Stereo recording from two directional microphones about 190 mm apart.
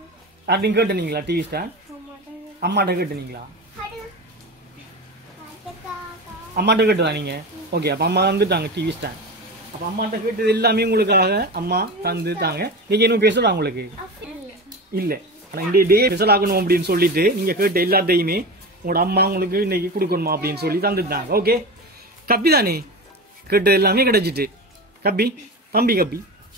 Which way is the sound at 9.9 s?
55° right (ahead or behind).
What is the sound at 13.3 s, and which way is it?
Speech, 60° right (ahead or behind).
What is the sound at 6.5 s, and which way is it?
Speech, 60° right (ahead or behind).